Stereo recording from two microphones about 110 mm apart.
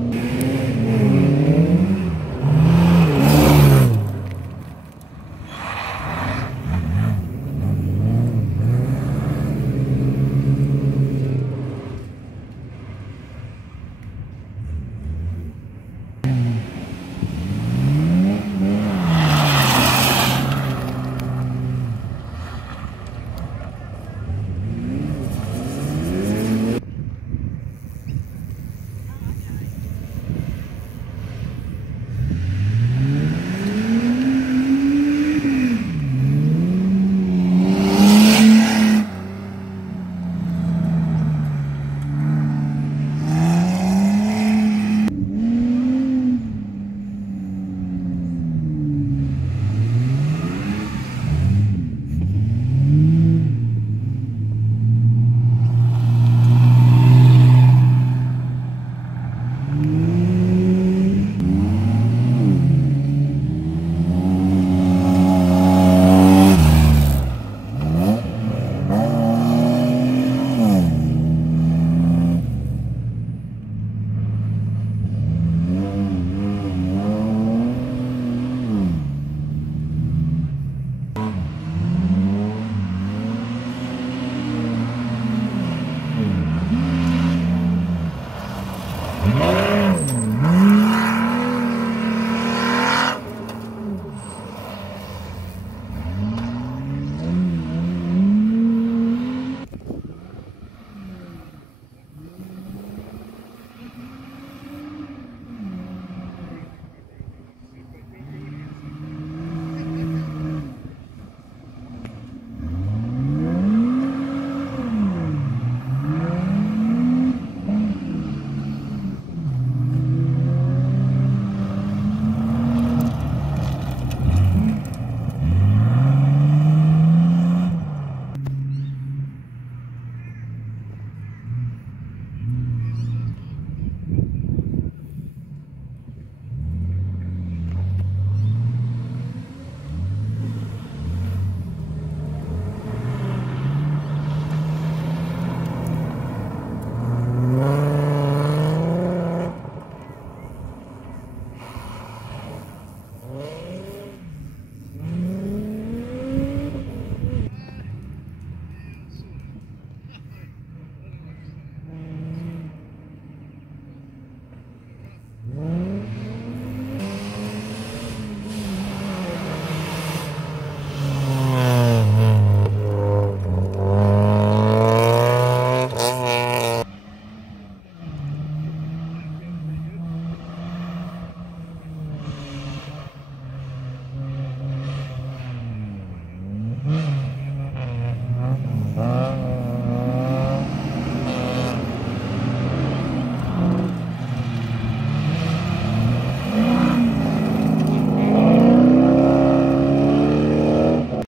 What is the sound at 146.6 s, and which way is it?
Vehicle, 20° left (ahead or behind).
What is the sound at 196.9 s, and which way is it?
Vehicle, 20° left (ahead or behind).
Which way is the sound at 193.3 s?
10° right (ahead or behind).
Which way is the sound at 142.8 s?
5° right (ahead or behind).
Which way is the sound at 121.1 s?
Centre (ahead or behind).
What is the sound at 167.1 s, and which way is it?
Vehicle, 30° right (ahead or behind).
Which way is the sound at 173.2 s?
20° left (ahead or behind).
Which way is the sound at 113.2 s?
15° left (ahead or behind).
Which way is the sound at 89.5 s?
10° left (ahead or behind).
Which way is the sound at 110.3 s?
10° left (ahead or behind).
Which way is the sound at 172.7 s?
Centre (ahead or behind).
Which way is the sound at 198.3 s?
25° left (ahead or behind).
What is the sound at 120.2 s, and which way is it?
Vehicle, 40° left (ahead or behind).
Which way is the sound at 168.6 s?
5° right (ahead or behind).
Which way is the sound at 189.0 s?
20° left (ahead or behind).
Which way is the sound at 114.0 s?
25° left (ahead or behind).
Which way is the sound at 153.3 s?
25° left (ahead or behind).